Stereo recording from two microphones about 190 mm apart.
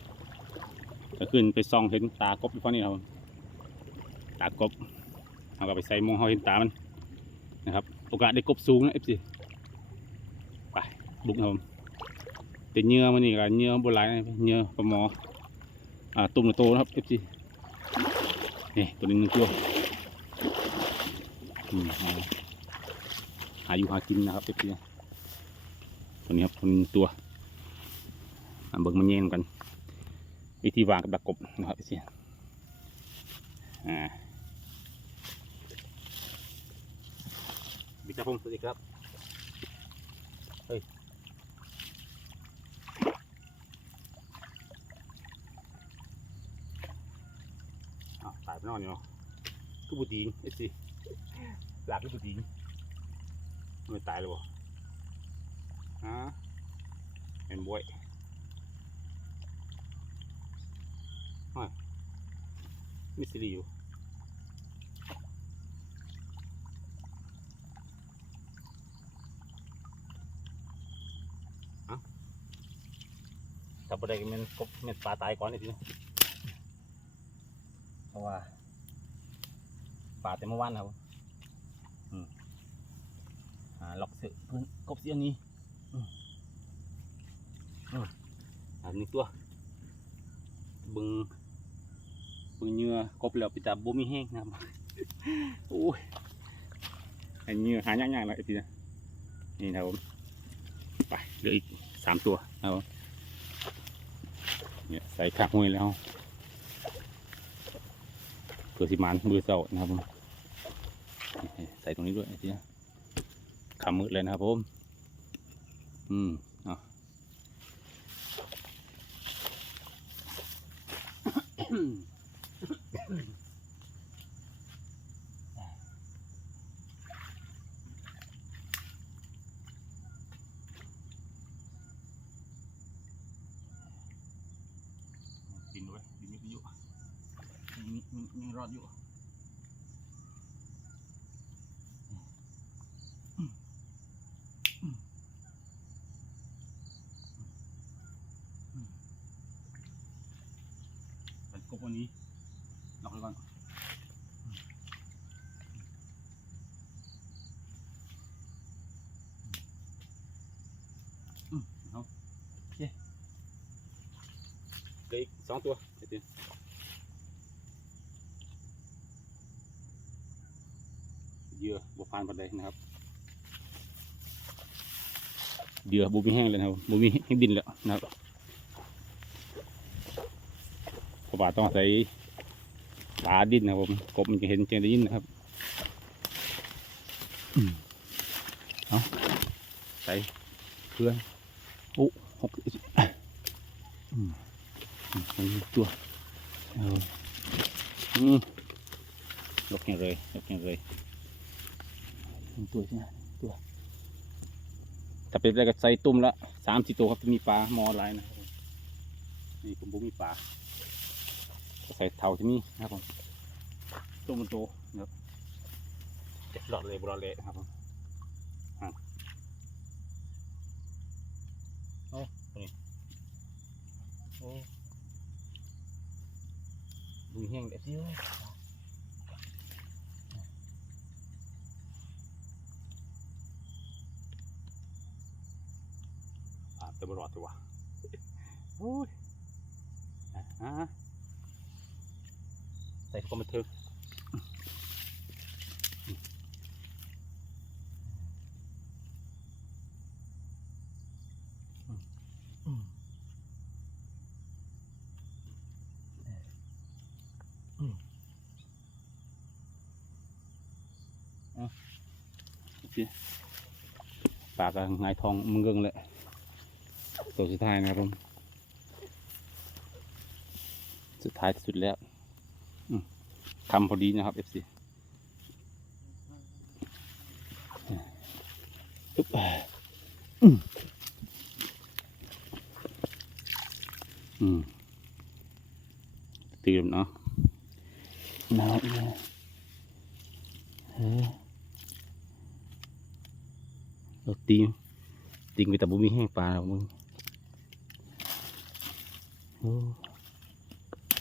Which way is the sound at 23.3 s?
30° left (ahead or behind).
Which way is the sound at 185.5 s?
5° right (ahead or behind).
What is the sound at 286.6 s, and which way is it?
Speech, 5° left (ahead or behind).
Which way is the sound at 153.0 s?
10° right (ahead or behind).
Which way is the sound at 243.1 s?
10° right (ahead or behind).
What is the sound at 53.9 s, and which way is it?
Speech, 15° right (ahead or behind).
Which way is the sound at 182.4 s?
5° left (ahead or behind).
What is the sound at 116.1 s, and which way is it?
Speech, centre (ahead or behind).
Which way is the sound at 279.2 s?
35° left (ahead or behind).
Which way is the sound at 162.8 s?
15° right (ahead or behind).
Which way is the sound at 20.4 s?
25° left (ahead or behind).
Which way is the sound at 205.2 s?
25° right (ahead or behind).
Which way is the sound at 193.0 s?
40° right (ahead or behind).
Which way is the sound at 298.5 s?
30° left (ahead or behind).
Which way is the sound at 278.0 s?
30° left (ahead or behind).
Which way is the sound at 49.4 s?
Centre (ahead or behind).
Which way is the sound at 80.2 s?
10° right (ahead or behind).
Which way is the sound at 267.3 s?
55° left (ahead or behind).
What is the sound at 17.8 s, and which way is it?
Boat, 20° left (ahead or behind).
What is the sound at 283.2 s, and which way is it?
Drip, 15° right (ahead or behind).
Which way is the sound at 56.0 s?
10° right (ahead or behind).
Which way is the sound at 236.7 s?
15° right (ahead or behind).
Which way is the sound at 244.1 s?
Centre (ahead or behind).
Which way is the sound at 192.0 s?
20° right (ahead or behind).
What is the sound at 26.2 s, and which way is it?
Speech, 45° right (ahead or behind).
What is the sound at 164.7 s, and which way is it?
Cricket, 15° right (ahead or behind).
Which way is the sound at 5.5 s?
40° left (ahead or behind).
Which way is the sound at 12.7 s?
45° left (ahead or behind).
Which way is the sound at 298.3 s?
15° left (ahead or behind).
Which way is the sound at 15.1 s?
30° left (ahead or behind).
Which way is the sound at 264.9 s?
25° left (ahead or behind).